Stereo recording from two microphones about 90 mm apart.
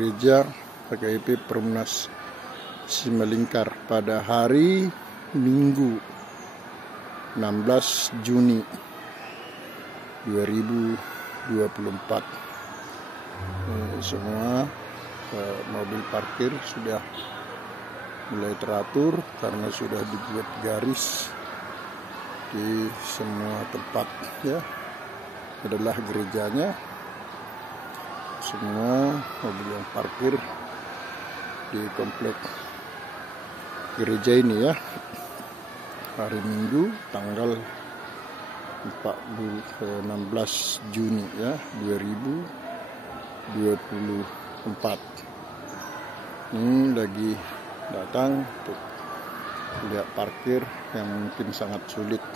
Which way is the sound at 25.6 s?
25° right (ahead or behind).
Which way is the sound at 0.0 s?
15° right (ahead or behind).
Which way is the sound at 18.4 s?
20° right (ahead or behind).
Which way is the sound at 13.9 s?
15° right (ahead or behind).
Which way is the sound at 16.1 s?
15° right (ahead or behind).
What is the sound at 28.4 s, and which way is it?
Speech, 20° right (ahead or behind).